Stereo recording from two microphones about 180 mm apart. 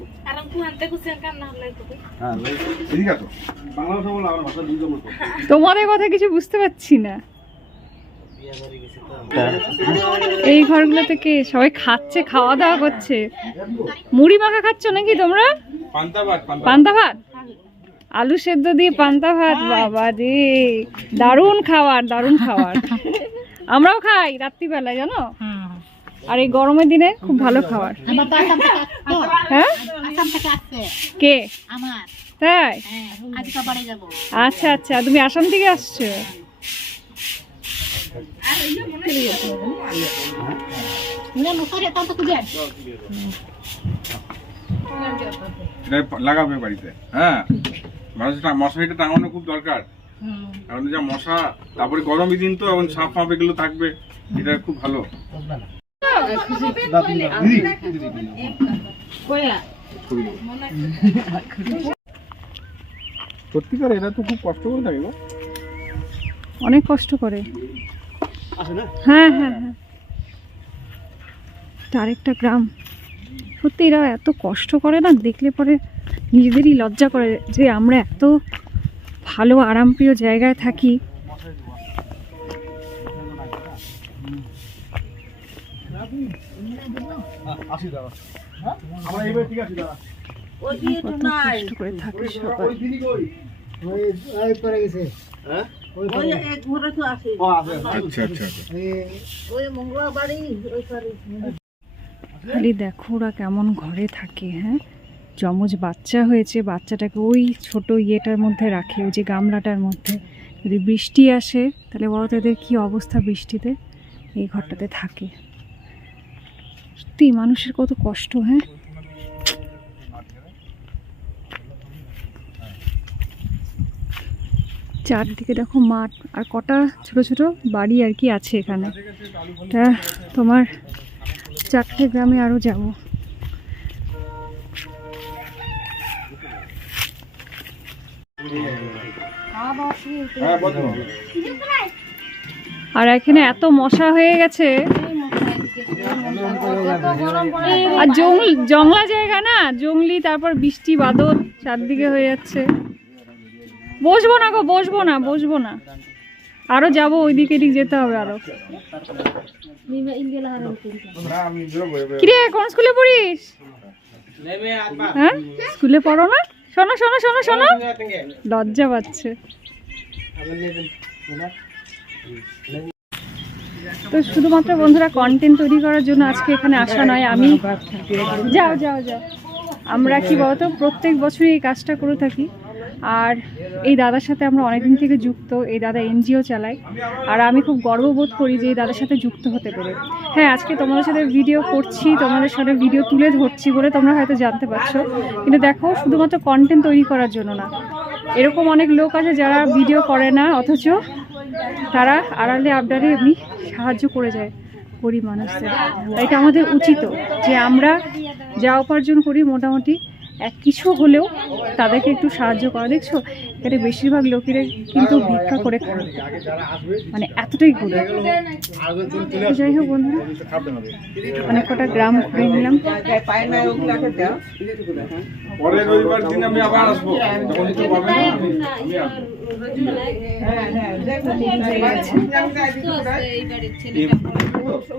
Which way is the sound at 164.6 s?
65° right (ahead or behind).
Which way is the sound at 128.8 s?
65° left (ahead or behind).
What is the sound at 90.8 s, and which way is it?
Speech, 5° left (ahead or behind).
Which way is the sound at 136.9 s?
5° right (ahead or behind).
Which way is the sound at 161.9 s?
Centre (ahead or behind).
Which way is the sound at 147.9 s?
Centre (ahead or behind).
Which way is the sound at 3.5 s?
30° left (ahead or behind).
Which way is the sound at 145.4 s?
15° left (ahead or behind).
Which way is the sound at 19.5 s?
15° right (ahead or behind).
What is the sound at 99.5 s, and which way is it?
Speech, 30° right (ahead or behind).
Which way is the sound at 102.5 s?
5° right (ahead or behind).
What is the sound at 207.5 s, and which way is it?
Speech, centre (ahead or behind).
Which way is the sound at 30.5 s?
30° left (ahead or behind).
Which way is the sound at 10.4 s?
10° right (ahead or behind).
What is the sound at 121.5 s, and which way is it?
Walk, 5° right (ahead or behind).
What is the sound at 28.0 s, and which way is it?
A woman's voice, 50° left (ahead or behind).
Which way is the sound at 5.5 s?
Centre (ahead or behind).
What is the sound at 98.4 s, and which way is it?
Speech, 50° right (ahead or behind).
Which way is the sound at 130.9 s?
5° left (ahead or behind).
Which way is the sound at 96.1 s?
35° left (ahead or behind).